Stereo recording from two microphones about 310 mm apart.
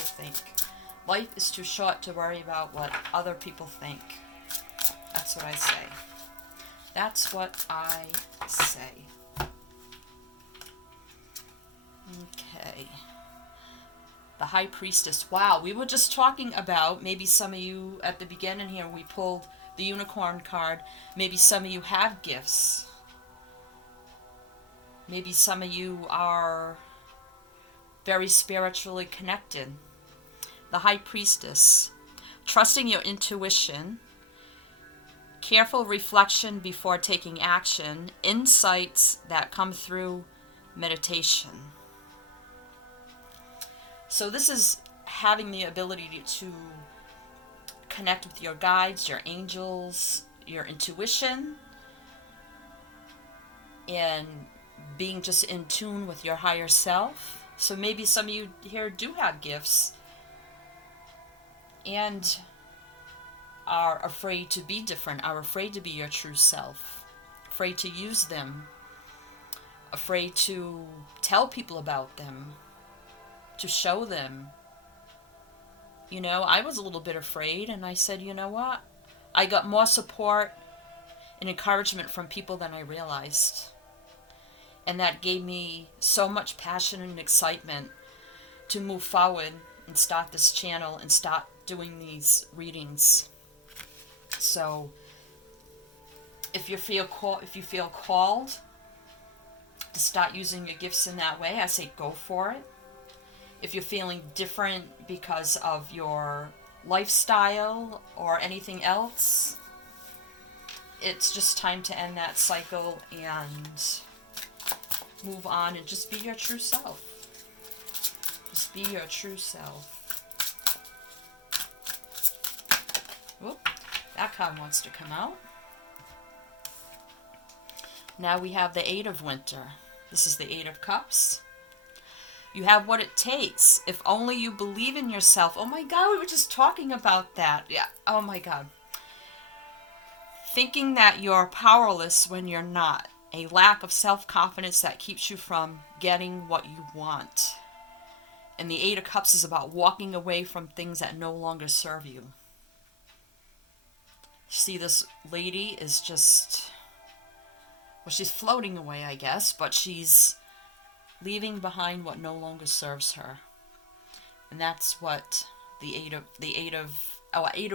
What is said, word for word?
think. Life is too short to worry about what other people think. That's what I say. That's what I say. Okay. The High Priestess. Wow, we were just talking about, maybe some of you at the beginning here, we pulled the Unicorn card. Maybe some of you have gifts. Maybe some of you are very spiritually connected. The High Priestess. Trusting your intuition. Careful reflection before taking action. Insights that come through meditation. So this is having the ability to connect with your guides, your angels, your intuition, and being just in tune with your higher self. So maybe some of you here do have gifts and are afraid to be different, are afraid to be your true self, afraid to use them, afraid to tell people about them, to show them. You know, I was a little bit afraid, and I said, you know what? I got more support and encouragement from people than I realized. And that gave me so much passion and excitement to move forward and start this channel and start doing these readings. So if you feel call, if you feel called to start using your gifts in that way, I say go for it. If you're feeling different because of your lifestyle or anything else, it's just time to end that cycle and move on and just be your true self. Just be your true self. Whoop, that card wants to come out. Now we have the Eight of Winter. This is the Eight of Cups. You have what it takes. If only you believe in yourself. Oh my God, we were just talking about that. Yeah. Oh my God. Thinking that you're powerless when you're not. A lack of self-confidence that keeps you from getting what you want. And the Eight of Cups is about walking away from things that no longer serve you. See, this lady is just, well, she's floating away, I guess, but she's leaving behind what no longer serves her. And that's what the eight of the eight of oh eight of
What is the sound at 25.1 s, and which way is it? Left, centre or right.
Speech, centre.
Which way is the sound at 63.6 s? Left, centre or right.
Centre.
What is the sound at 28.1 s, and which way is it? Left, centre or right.
Speech, left.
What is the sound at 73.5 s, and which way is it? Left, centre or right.
Speech, centre.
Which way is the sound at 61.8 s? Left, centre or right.
Centre.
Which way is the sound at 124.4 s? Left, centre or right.
Left.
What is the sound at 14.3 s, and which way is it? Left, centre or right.
Speech, centre.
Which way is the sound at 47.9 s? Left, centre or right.
Centre.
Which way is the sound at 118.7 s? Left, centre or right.
Left.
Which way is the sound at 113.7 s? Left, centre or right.
Left.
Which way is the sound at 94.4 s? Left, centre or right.
Left.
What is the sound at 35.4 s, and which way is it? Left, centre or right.
Speech, centre.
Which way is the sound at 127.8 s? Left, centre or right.
Left.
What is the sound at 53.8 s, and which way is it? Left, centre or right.
Speech, left.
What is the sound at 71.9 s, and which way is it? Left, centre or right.
Music, centre.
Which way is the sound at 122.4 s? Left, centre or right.
Centre.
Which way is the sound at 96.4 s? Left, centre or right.
Left.